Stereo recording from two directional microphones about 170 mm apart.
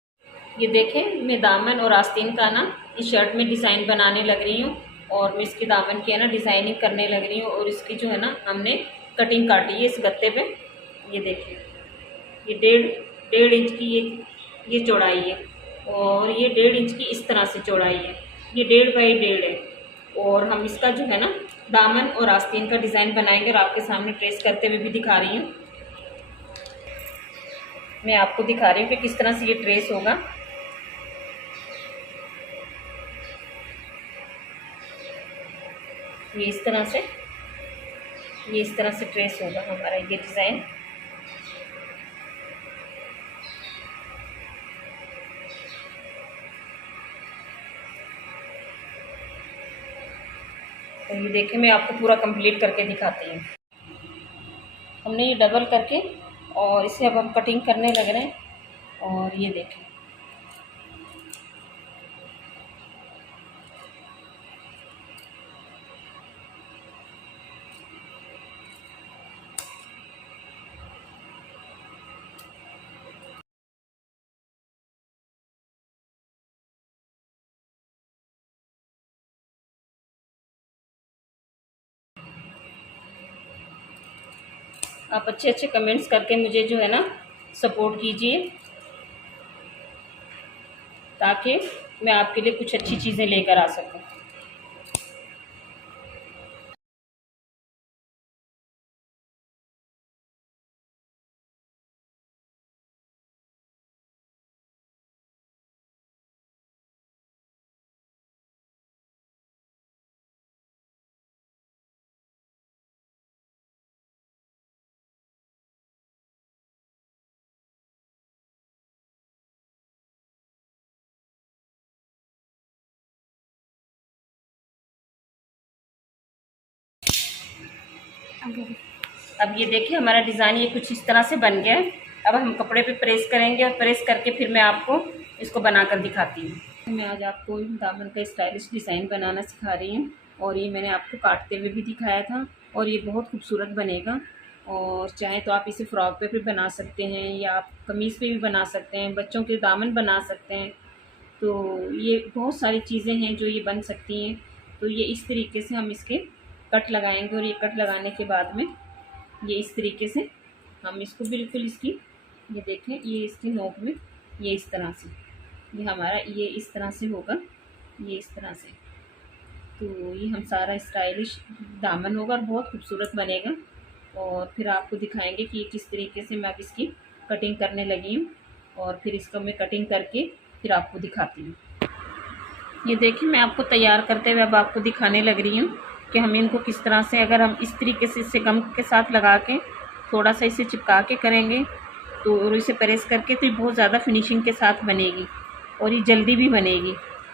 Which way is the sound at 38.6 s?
35° left (ahead or behind).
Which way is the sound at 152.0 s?
30° right (ahead or behind).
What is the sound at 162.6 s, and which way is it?
A woman's voice, 30° right (ahead or behind).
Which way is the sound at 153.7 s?
25° right (ahead or behind).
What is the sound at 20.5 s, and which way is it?
A woman's voice, 35° left (ahead or behind).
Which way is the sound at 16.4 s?
35° left (ahead or behind).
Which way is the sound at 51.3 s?
35° left (ahead or behind).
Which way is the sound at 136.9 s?
30° right (ahead or behind).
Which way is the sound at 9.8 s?
30° left (ahead or behind).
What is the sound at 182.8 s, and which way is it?
A woman's voice, 25° right (ahead or behind).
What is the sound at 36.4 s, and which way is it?
A woman's voice, 30° left (ahead or behind).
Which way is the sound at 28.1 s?
30° left (ahead or behind).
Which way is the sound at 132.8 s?
10° left (ahead or behind).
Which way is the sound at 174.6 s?
30° right (ahead or behind).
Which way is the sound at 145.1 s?
35° right (ahead or behind).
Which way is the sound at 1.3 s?
30° left (ahead or behind).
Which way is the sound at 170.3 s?
30° right (ahead or behind).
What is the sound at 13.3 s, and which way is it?
A woman's voice, 35° left (ahead or behind).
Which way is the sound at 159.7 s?
25° right (ahead or behind).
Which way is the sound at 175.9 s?
30° right (ahead or behind).